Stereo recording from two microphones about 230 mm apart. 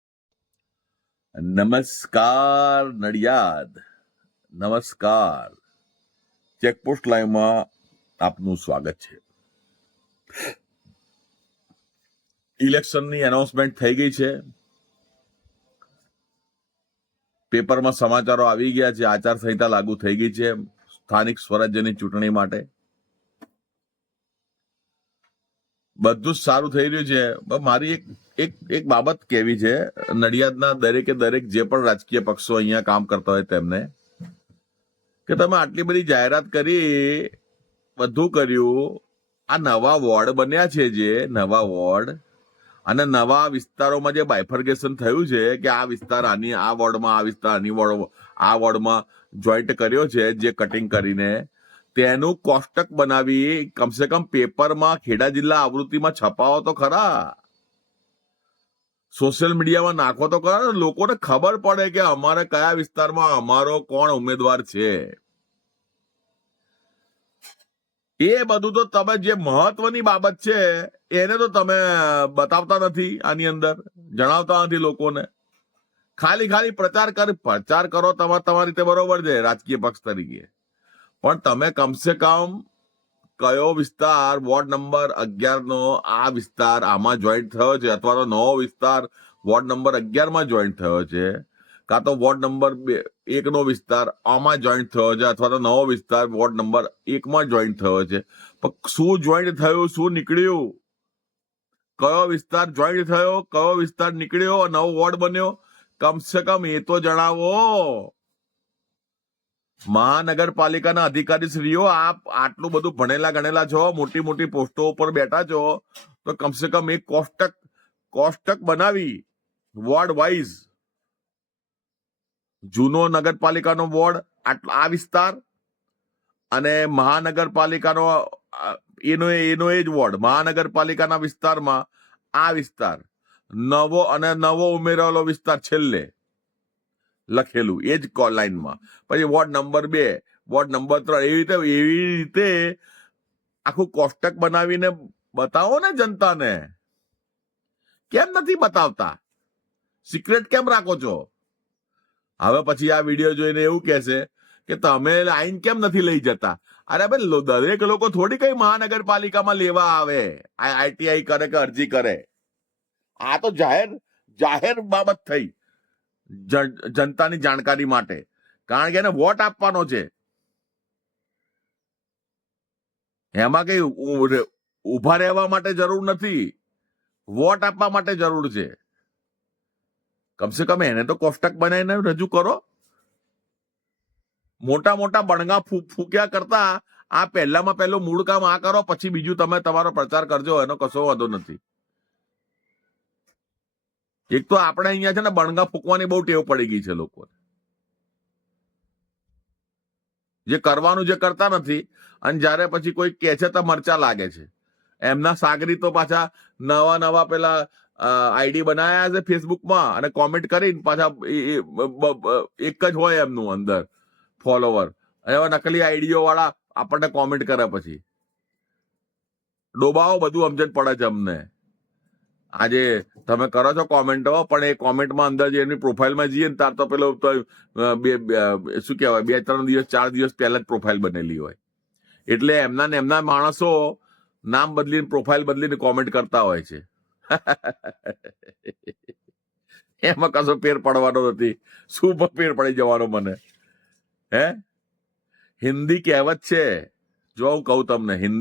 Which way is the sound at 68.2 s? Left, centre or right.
Centre.